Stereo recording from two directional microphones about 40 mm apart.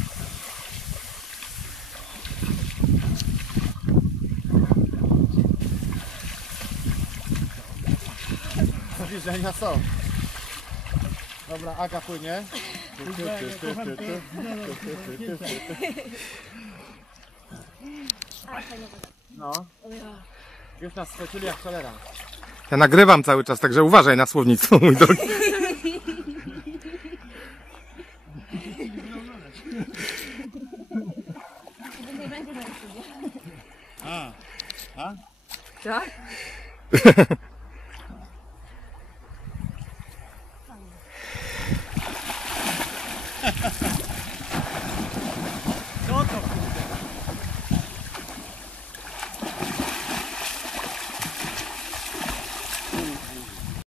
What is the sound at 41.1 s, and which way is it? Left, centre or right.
Splash, centre.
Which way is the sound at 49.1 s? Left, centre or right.
Centre.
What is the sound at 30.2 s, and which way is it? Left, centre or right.
Splash, centre.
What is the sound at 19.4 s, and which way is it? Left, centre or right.
Speech, left.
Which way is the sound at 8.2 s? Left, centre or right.
Centre.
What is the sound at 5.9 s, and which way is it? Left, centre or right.
Boat, centre.